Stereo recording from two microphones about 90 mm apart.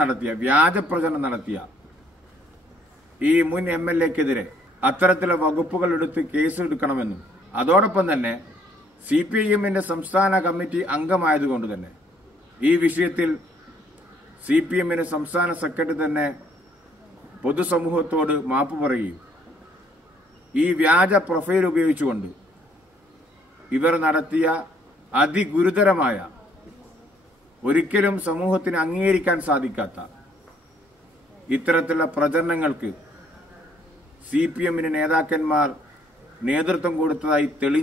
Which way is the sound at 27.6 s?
15° right (ahead or behind).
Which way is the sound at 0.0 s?
15° right (ahead or behind).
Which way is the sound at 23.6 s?
15° right (ahead or behind).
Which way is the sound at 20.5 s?
20° right (ahead or behind).